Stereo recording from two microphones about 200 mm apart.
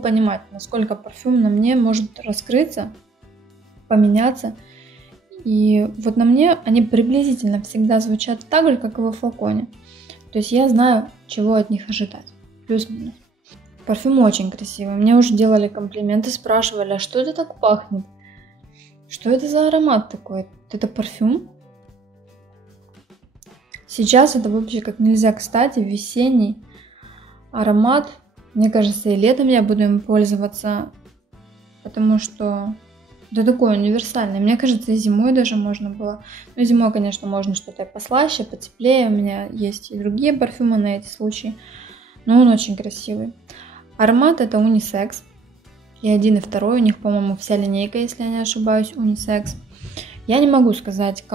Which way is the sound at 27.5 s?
25° right (ahead or behind).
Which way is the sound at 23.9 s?
30° right (ahead or behind).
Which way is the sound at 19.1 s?
35° right (ahead or behind).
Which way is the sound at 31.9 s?
40° right (ahead or behind).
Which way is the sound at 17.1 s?
25° right (ahead or behind).